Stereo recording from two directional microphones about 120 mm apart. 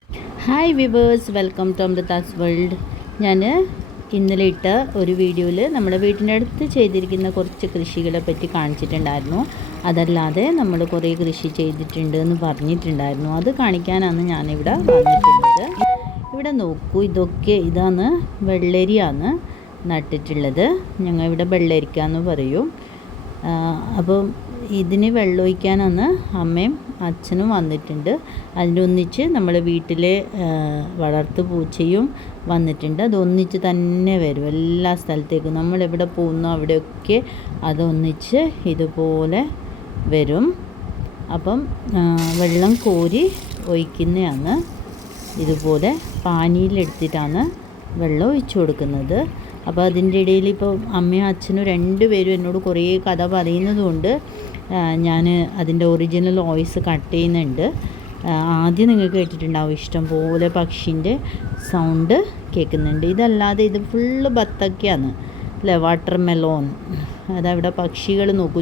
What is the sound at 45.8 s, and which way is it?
Speech, 50° left (ahead or behind).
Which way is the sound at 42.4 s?
45° left (ahead or behind).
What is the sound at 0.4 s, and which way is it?
Speech, 50° left (ahead or behind).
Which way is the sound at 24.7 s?
45° left (ahead or behind).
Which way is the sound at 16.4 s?
45° left (ahead or behind).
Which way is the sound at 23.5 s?
45° left (ahead or behind).